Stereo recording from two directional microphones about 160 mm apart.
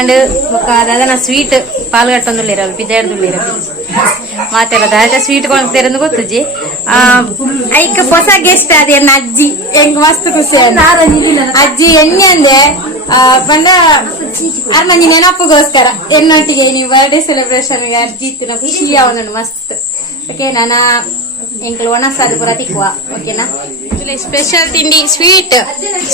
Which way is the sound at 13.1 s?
25° left (ahead or behind).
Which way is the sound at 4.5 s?
Centre (ahead or behind).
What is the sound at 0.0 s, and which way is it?
Speech, centre (ahead or behind).